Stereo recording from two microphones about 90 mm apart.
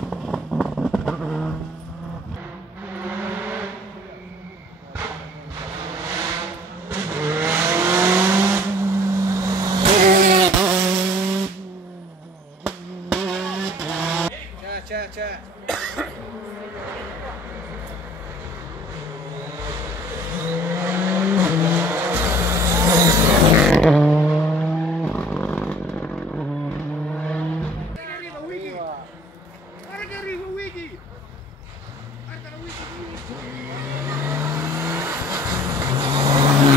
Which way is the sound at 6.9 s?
25° right (ahead or behind).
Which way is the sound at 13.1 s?
5° left (ahead or behind).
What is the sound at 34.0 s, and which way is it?
Vehicle, 30° right (ahead or behind).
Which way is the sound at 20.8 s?
25° right (ahead or behind).